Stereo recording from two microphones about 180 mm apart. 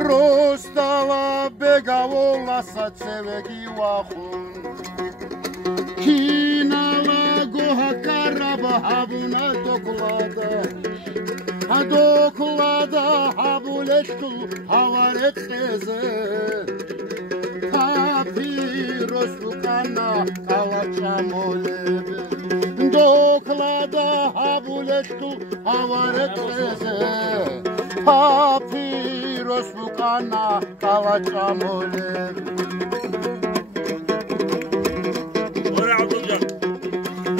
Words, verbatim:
Rostala begavola sacevegi wahun Kinala goha karaba habuna doklada Doklada habuleşkul havaret teze Papirostukana kalaça molebe Doklada habuleşkul havaret teze Papirostukana kalaça molebe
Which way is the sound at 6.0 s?
40° right (ahead or behind).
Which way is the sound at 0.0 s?
15° right (ahead or behind).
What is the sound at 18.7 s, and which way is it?
Music, 55° right (ahead or behind).